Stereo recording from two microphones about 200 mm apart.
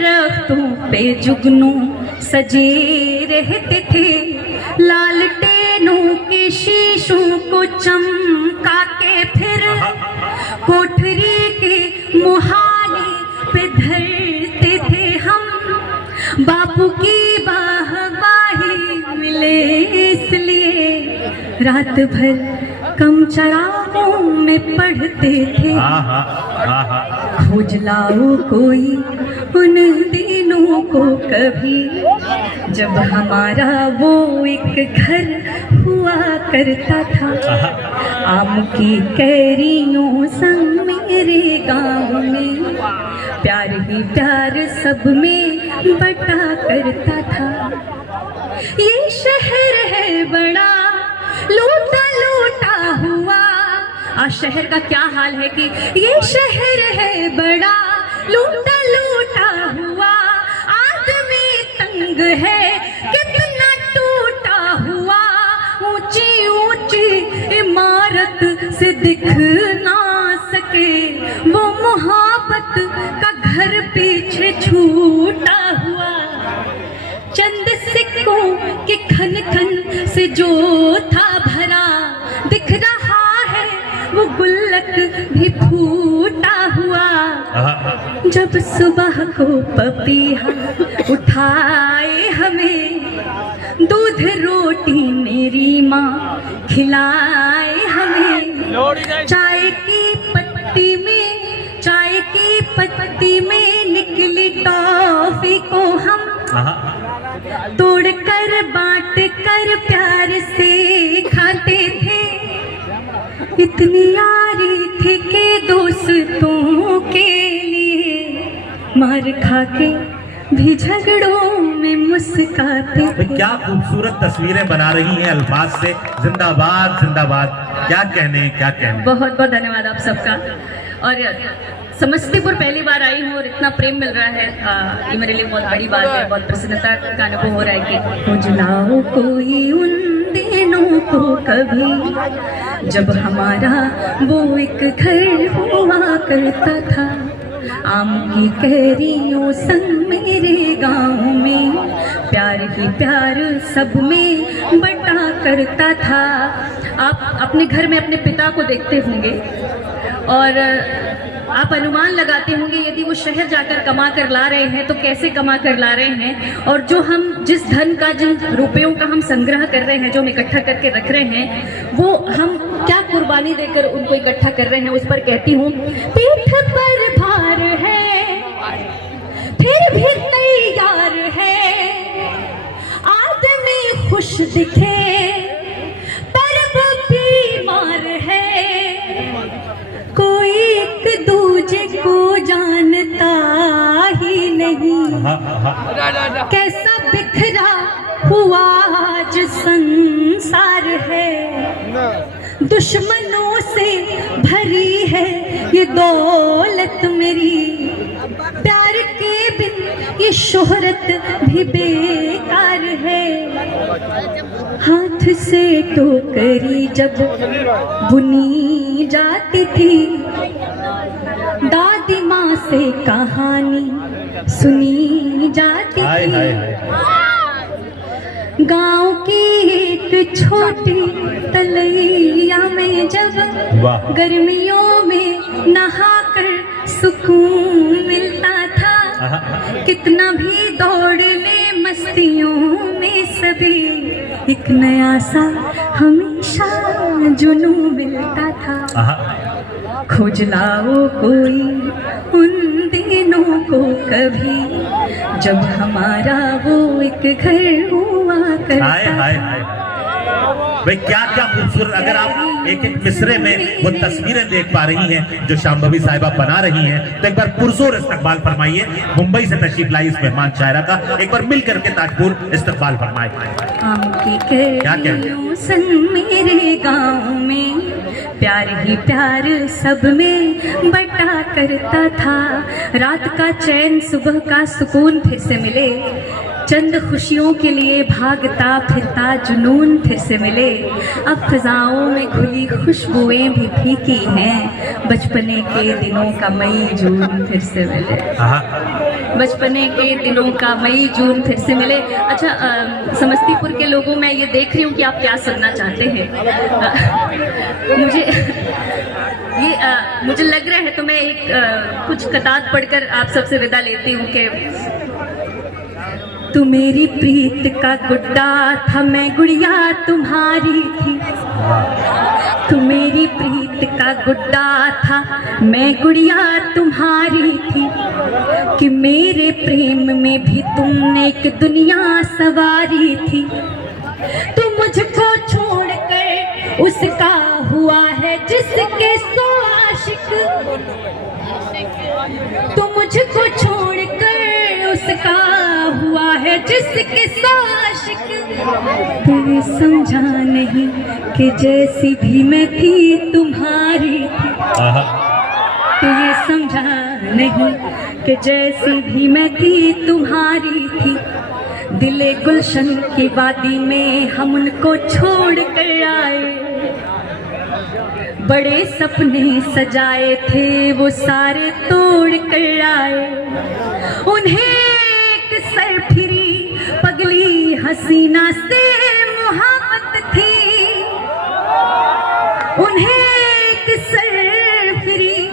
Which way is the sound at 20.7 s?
20° right (ahead or behind).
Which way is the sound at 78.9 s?
45° right (ahead or behind).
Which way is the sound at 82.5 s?
20° right (ahead or behind).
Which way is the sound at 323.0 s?
15° right (ahead or behind).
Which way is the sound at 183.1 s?
20° left (ahead or behind).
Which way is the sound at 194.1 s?
10° right (ahead or behind).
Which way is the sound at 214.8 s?
15° right (ahead or behind).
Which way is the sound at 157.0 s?
15° right (ahead or behind).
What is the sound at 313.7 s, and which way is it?
A woman's voice, 15° right (ahead or behind).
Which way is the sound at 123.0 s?
15° right (ahead or behind).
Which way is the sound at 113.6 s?
15° right (ahead or behind).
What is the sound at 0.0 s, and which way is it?
Music, 20° right (ahead or behind).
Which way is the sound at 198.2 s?
15° right (ahead or behind).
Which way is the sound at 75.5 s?
40° right (ahead or behind).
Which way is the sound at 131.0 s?
15° right (ahead or behind).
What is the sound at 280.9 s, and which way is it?
A woman's voice, 15° right (ahead or behind).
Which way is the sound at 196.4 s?
15° right (ahead or behind).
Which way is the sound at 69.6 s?
15° right (ahead or behind).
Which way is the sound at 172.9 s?
35° right (ahead or behind).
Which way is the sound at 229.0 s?
15° right (ahead or behind).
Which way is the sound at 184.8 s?
35° right (ahead or behind).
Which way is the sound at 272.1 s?
15° right (ahead or behind).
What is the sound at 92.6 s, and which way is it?
A man's voice, 20° right (ahead or behind).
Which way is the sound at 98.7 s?
5° right (ahead or behind).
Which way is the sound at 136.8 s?
15° right (ahead or behind).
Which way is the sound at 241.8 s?
15° right (ahead or behind).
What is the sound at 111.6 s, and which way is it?
Singing, 25° right (ahead or behind).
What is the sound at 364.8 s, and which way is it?
Music, 15° right (ahead or behind).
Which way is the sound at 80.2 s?
45° right (ahead or behind).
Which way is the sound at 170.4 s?
65° left (ahead or behind).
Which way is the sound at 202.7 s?
15° right (ahead or behind).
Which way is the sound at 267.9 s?
15° left (ahead or behind).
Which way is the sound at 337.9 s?
30° left (ahead or behind).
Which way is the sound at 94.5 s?
20° right (ahead or behind).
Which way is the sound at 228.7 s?
15° right (ahead or behind).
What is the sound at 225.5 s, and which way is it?
A man's voice, 15° right (ahead or behind).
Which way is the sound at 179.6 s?
20° right (ahead or behind).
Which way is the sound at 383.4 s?
15° left (ahead or behind).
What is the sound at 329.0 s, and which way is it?
Music, 15° right (ahead or behind).